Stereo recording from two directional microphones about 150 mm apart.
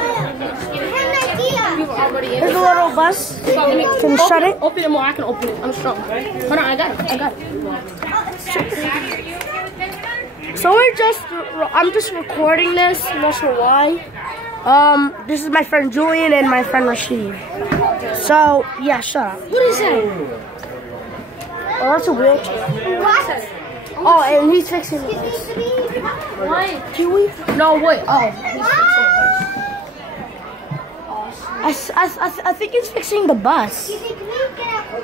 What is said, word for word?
There's a little bus. Can shut it? Open it more. I can open it. I'm strong. Hold on, I got it. I got it. So we're just, I'm just recording this. I'm not sure why. Um, this is my friend Julian and my friend Rashid. So, yeah, shut up. What is that? Oh, that's a wheelchair. What? Oh, and he's fixing it. Why? Kiwi? No, wait. Oh, he's fixing it. I, I, I, I think he's fixing the bus.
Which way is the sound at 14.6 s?
25° left (ahead or behind).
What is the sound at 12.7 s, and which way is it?
A woman's voice, 35° left (ahead or behind).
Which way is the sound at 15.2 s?
15° left (ahead or behind).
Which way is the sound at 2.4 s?
10° right (ahead or behind).